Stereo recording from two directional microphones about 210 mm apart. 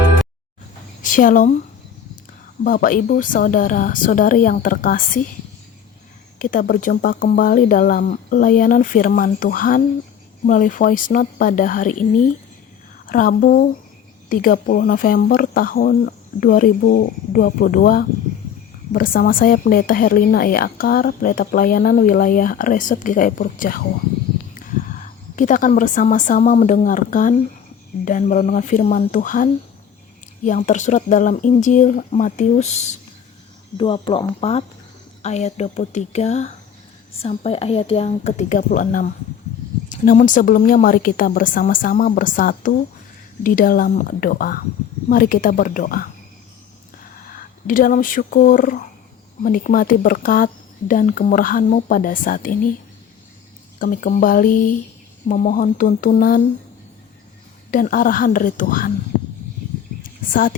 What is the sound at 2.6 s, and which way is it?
Speech, 40° left (ahead or behind).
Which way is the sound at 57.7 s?
40° left (ahead or behind).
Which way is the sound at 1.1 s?
40° left (ahead or behind).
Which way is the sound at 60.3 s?
40° left (ahead or behind).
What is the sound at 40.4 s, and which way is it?
Speech, 40° left (ahead or behind).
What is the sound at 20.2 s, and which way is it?
A woman's voice, 45° left (ahead or behind).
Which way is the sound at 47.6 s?
40° left (ahead or behind).